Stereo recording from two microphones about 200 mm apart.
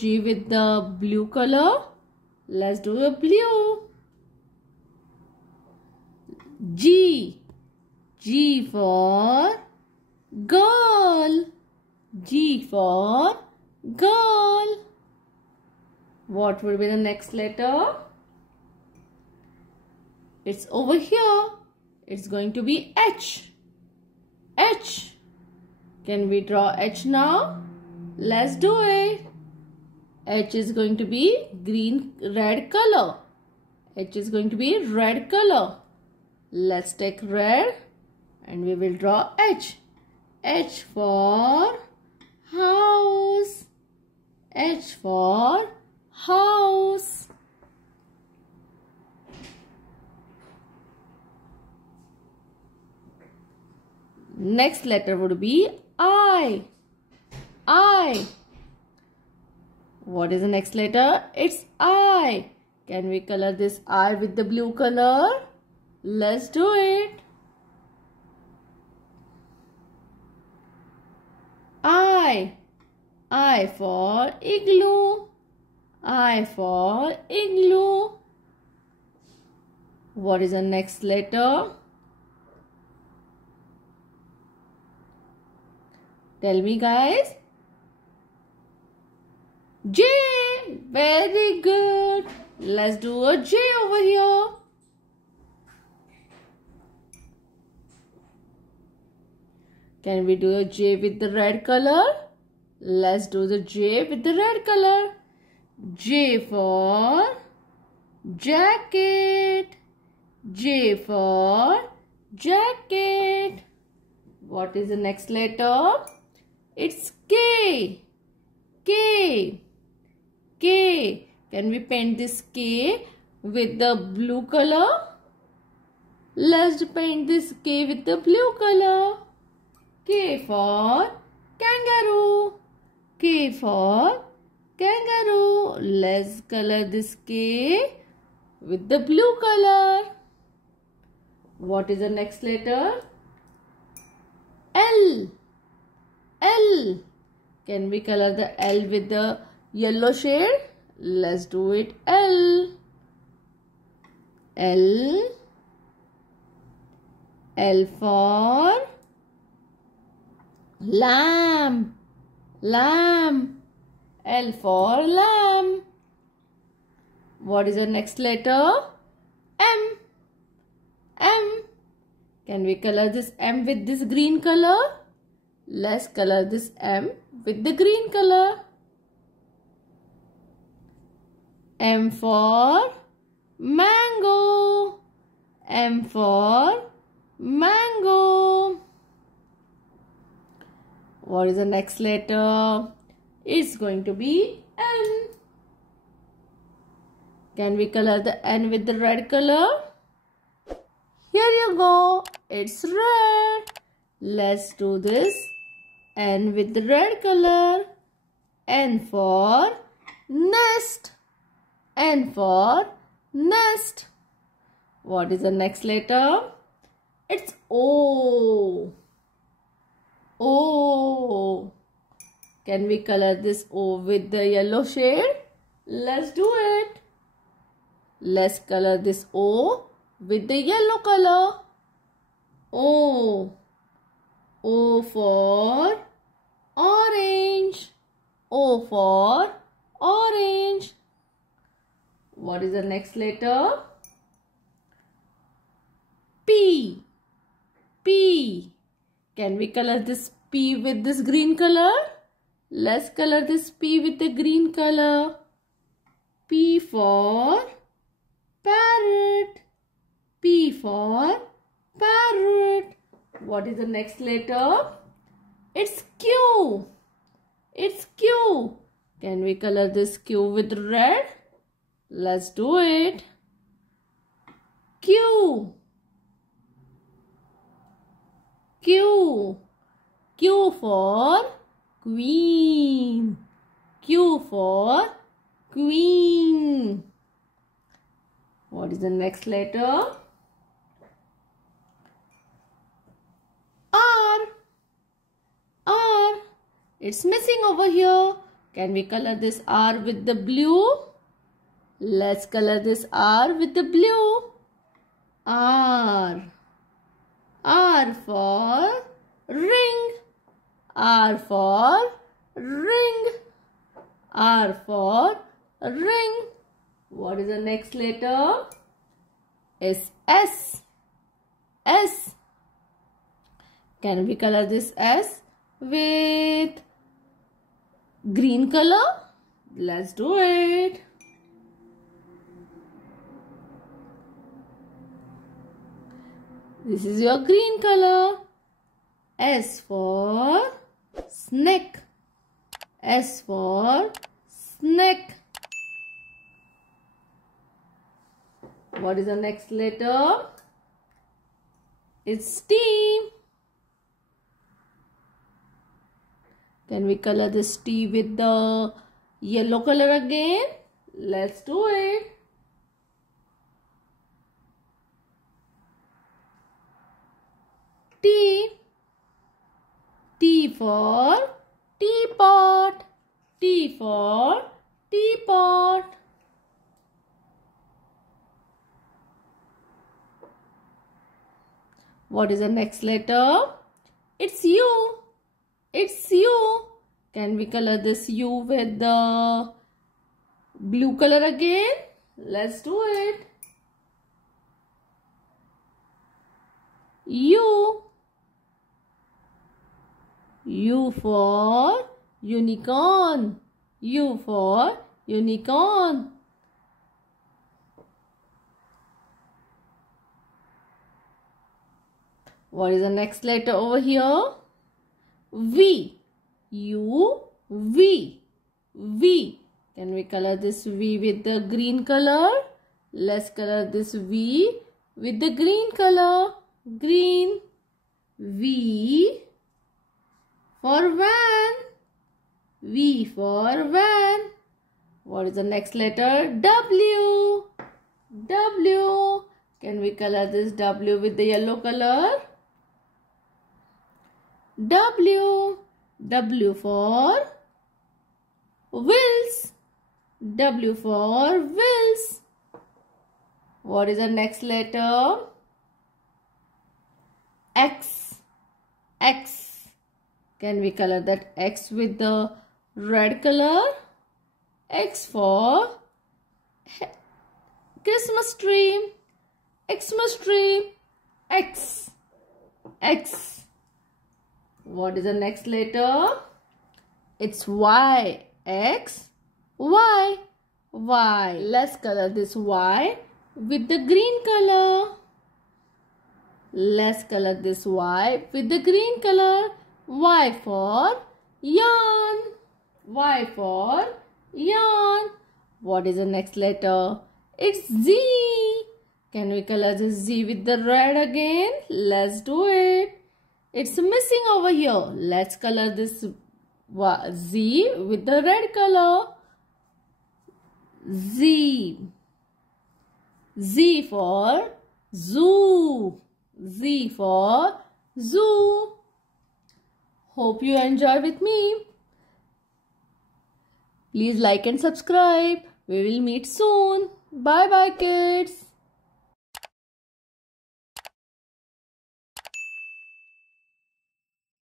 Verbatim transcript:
G with the blue color. Let's do a blue. G. G for girl. G for girl. What will be the next letter? It's over here. It's going to be H. H. Can we draw H now? Let's do it. H is going to be green, red color. H is going to be red color. Let's take red and we will draw H. H for house. H for house. Next letter would be I. I. What is the next letter? It's I. Can we color this I with the blue color? Let's do it. I. I for igloo. I for igloo. What is the next letter? Tell me, guys. J. Very good. Let's do a J over here. Can we do a J with the red color? Let's do the J with the red color. J for jacket. J for jacket. What is the next letter? It's K. K. K. Can we paint this K with the blue color? Let's paint this K with the blue color. K for kangaroo. K for kangaroo. Let's color this K with the blue color. What is the next letter? L. L. Can we color the L with the yellow shade? Let's do it. L. L. L for lamb. Lamb. L for lamb. What is the next letter? M. M. Can we color this M with this green color? Let's color this M with the green color. M for mango. M for mango. What is the next letter? It's going to be N. Can we color the N with the red color? Here you go. It's red. Let's do this N with the red color. N for nest. N for nest. What is the next letter? It's O. O. Can we color this O with the yellow shade? Let's do it. Let's color this O with the yellow color. O. O for orange. O for orange. What is the next letter? P. P. Can we color this P with this green color? Let's color this P with the green color. P for parrot. P for parrot. What is the next letter? It's Q. It's Q. Can we color this Q with red? Let's do it. Q. Q. Q for queen. Q for queen. What is the next letter? R. R. It's missing over here. Can we color this R with the blue? Let's color this R with the blue. R. R for ring. R for ring. R for ring. What is the next letter? Is S. S. Can we color this S with green color? Let's do it. This is your green color. S for snake. S for snake. What is the next letter? It's T. Can we color this T with the yellow color again? Let's do it. T. T for teapot. T for teapot. What is the next letter? It's U. It's U. Can we color this U with the blue color again? Let's do it. U. U for unicorn. U for unicorn. What is the next letter over here? V. U. V. V. Can we color this V with the green color? Let's color this V with the green color. Green. V for van. V for van. What is the next letter? W. W. Can we color this W with the yellow color? W. W for wheels. W for wheels. What is the next letter? X. X. Can we color that X with the red color? X for Christmas tree. Xmas tree. X. X. What is the next letter? It's Y. X. Y. Y. Let's color this Y with the green color. Let's color this Y with the green color. Y for yarn. Y for yarn. What is the next letter? It's Z. Can we color this Z with the red again? Let's do it. It's missing over here. Let's color this Z with the red color. Z. Z for zoo. Z for zoo. Hope you enjoy with me. Please like and subscribe. We will meet soon. Bye bye kids.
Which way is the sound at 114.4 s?
40° left (ahead or behind).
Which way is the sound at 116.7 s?
30° left (ahead or behind).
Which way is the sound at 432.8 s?
45° left (ahead or behind).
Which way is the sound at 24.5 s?
30° left (ahead or behind).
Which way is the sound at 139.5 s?
25° left (ahead or behind).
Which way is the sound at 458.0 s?
35° left (ahead or behind).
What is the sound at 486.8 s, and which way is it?
Speech, 30° left (ahead or behind).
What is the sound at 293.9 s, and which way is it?
Child singing, 35° left (ahead or behind).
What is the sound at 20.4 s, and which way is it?
Speech, 35° left (ahead or behind).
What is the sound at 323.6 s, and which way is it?
Speech, 30° left (ahead or behind).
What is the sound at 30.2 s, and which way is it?
A woman's voice, 25° left (ahead or behind).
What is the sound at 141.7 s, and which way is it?
A woman's voice, 40° left (ahead or behind).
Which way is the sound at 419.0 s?
30° left (ahead or behind).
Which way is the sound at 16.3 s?
35° left (ahead or behind).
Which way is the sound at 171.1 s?
30° left (ahead or behind).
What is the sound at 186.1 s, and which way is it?
Speech, 35° left (ahead or behind).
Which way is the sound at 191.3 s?
30° left (ahead or behind).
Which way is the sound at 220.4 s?
40° left (ahead or behind).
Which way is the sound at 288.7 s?
35° left (ahead or behind).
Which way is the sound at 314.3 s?
35° left (ahead or behind).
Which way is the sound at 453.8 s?
35° left (ahead or behind).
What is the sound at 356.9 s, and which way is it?
Speech, 25° left (ahead or behind).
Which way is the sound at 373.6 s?
30° left (ahead or behind).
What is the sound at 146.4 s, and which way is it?
A woman's voice, 35° left (ahead or behind).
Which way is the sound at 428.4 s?
45° left (ahead or behind).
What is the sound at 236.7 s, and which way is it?
Child singing, 45° left (ahead or behind).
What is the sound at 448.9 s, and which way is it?
Speech, 30° left (ahead or behind).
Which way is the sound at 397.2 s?
25° left (ahead or behind).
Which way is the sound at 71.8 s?
35° left (ahead or behind).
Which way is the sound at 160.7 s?
25° left (ahead or behind).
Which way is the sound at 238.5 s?
20° left (ahead or behind).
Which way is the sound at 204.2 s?
30° left (ahead or behind).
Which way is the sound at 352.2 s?
30° left (ahead or behind).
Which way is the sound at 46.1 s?
25° left (ahead or behind).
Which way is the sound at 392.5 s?
45° left (ahead or behind).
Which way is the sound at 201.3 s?
15° left (ahead or behind).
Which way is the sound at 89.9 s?
30° left (ahead or behind).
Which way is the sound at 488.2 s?
25° left (ahead or behind).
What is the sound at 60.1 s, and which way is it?
A woman's voice, 30° left (ahead or behind).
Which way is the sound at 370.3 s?
40° left (ahead or behind).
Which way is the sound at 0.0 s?
30° left (ahead or behind).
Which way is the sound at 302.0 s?
25° left (ahead or behind).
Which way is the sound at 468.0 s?
30° left (ahead or behind).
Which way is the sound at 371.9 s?
25° left (ahead or behind).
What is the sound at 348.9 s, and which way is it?
Speech, 40° left (ahead or behind).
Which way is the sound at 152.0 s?
25° left (ahead or behind).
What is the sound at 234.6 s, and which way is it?
Speech, 45° left (ahead or behind).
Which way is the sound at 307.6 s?
40° left (ahead or behind).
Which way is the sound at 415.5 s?
30° left (ahead or behind).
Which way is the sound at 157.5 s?
35° left (ahead or behind).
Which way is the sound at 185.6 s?
30° left (ahead or behind).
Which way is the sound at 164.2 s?
30° left (ahead or behind).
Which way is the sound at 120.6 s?
35° left (ahead or behind).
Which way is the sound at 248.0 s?
30° left (ahead or behind).